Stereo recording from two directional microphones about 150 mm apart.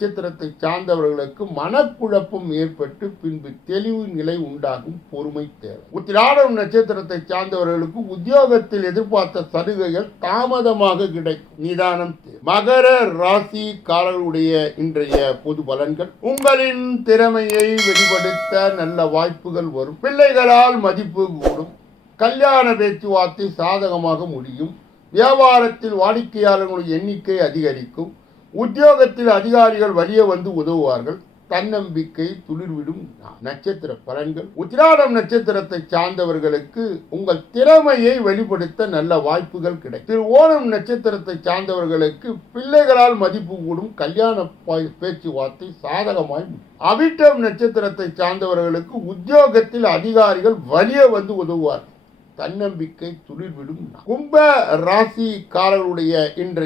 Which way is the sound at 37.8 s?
5° left (ahead or behind).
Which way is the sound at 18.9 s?
5° left (ahead or behind).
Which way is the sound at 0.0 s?
5° left (ahead or behind).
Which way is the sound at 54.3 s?
5° left (ahead or behind).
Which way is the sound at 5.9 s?
5° left (ahead or behind).